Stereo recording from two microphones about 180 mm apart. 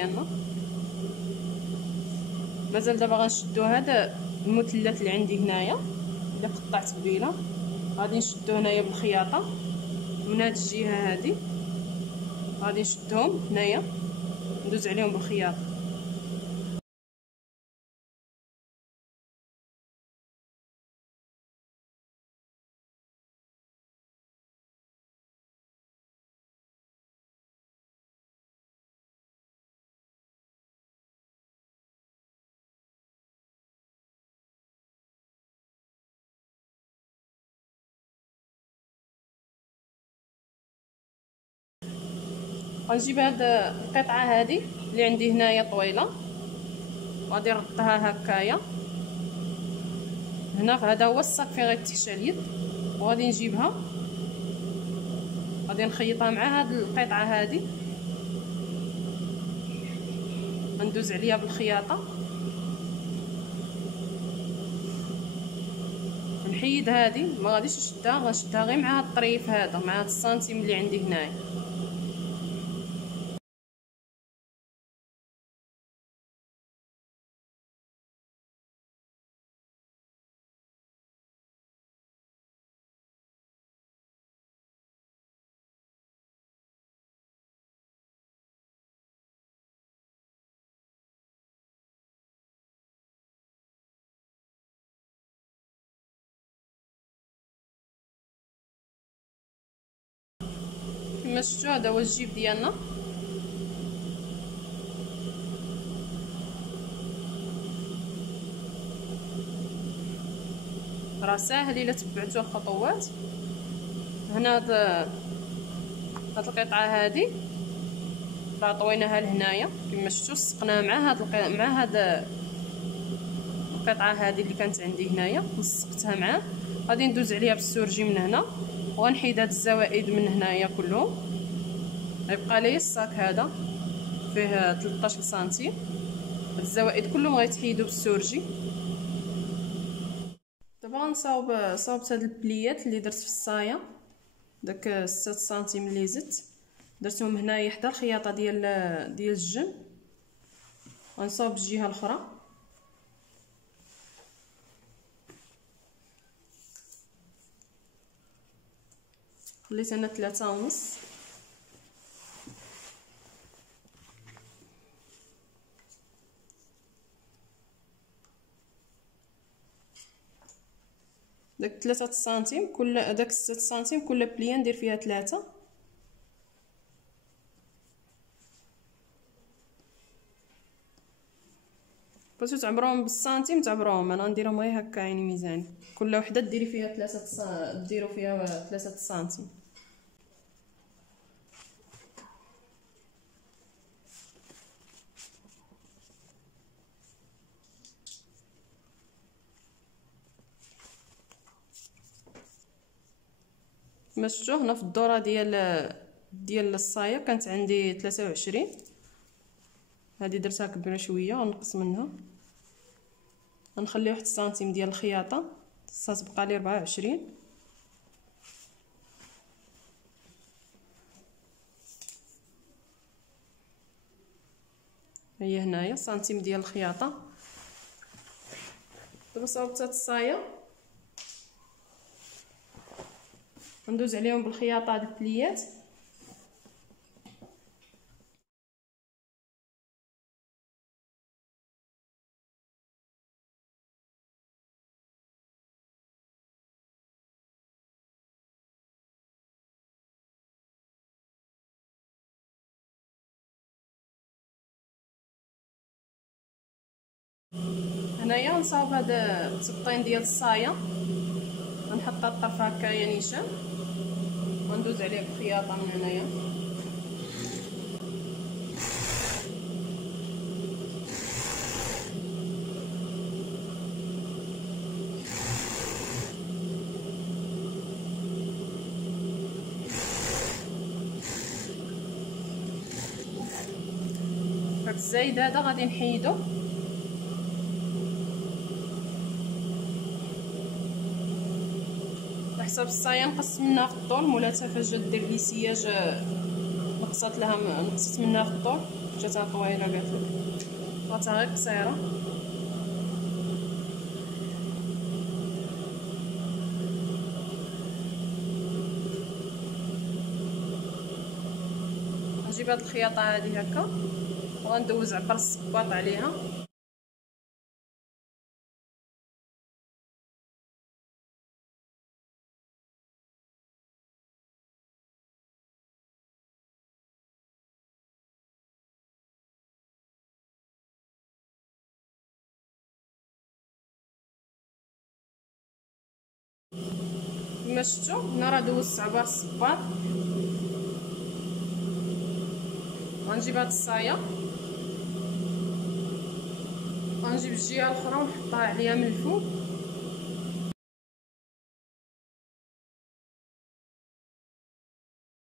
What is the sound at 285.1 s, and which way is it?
A woman's voice, 50° left (ahead or behind).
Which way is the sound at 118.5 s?
50° left (ahead or behind).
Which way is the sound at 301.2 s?
50° left (ahead or behind).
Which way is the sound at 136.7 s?
55° left (ahead or behind).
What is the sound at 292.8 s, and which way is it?
A woman's voice, 50° left (ahead or behind).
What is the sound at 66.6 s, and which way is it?
A woman's voice, 55° left (ahead or behind).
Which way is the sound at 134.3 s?
55° left (ahead or behind).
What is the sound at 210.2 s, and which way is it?
A woman's voice, 50° left (ahead or behind).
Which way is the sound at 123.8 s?
55° left (ahead or behind).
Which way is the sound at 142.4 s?
50° left (ahead or behind).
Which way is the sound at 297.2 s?
40° left (ahead or behind).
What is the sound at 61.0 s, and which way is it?
A woman's voice, 45° left (ahead or behind).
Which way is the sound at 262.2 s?
50° left (ahead or behind).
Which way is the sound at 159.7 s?
55° left (ahead or behind).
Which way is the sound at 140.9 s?
50° left (ahead or behind).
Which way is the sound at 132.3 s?
55° left (ahead or behind).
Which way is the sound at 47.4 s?
55° left (ahead or behind).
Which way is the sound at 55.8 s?
50° left (ahead or behind).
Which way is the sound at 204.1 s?
50° left (ahead or behind).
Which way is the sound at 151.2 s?
50° left (ahead or behind).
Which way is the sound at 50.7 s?
50° left (ahead or behind).